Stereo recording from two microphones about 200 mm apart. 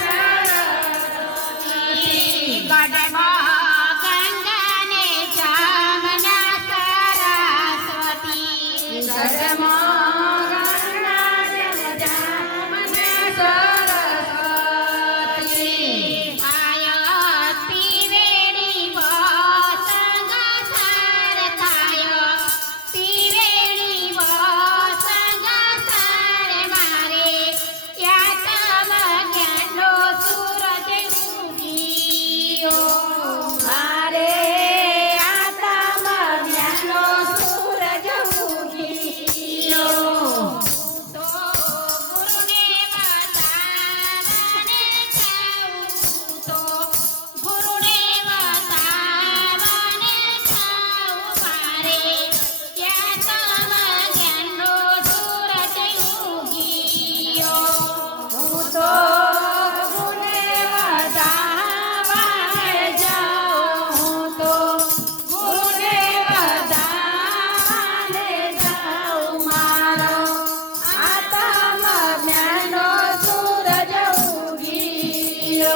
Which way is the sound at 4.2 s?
Centre (ahead or behind).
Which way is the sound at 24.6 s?
25° left (ahead or behind).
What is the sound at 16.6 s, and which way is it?
Child singing, 25° left (ahead or behind).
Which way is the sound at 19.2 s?
25° left (ahead or behind).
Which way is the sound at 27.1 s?
25° left (ahead or behind).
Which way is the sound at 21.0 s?
25° left (ahead or behind).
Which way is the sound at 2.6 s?
20° left (ahead or behind).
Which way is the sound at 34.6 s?
5° right (ahead or behind).